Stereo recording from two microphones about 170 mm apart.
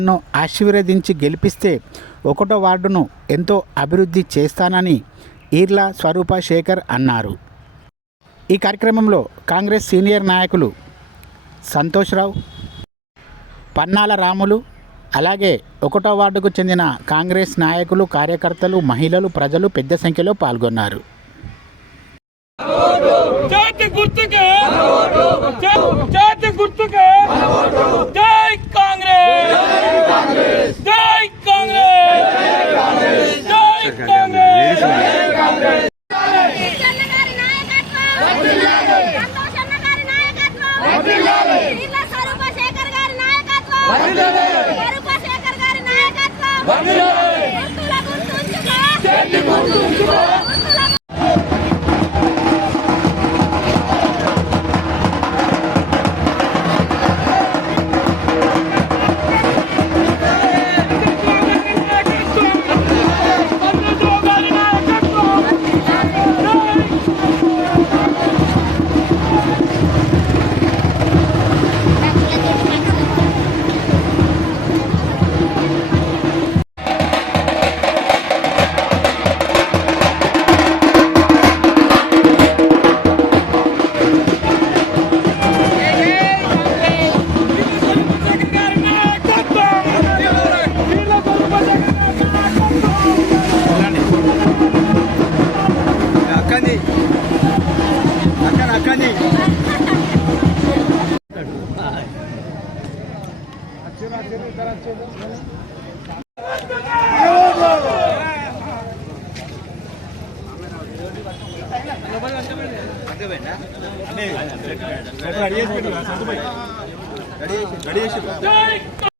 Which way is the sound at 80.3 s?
Centre (ahead or behind).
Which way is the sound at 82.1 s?
35° right (ahead or behind).